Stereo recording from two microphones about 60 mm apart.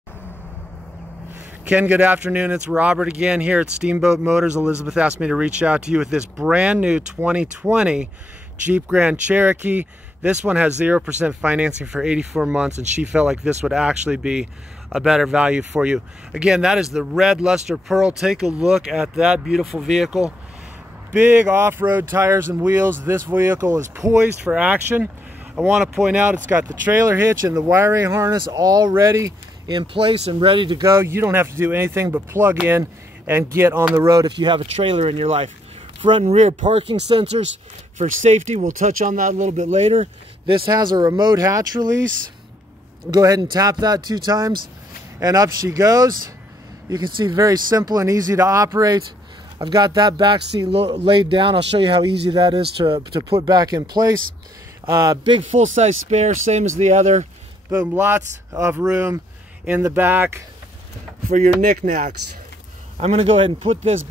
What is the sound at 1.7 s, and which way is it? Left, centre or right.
A man's voice, right.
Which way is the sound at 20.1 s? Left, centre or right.
Centre.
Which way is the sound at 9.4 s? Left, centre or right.
Right.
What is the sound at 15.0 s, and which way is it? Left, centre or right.
Speech, centre.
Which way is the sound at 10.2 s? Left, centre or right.
Centre.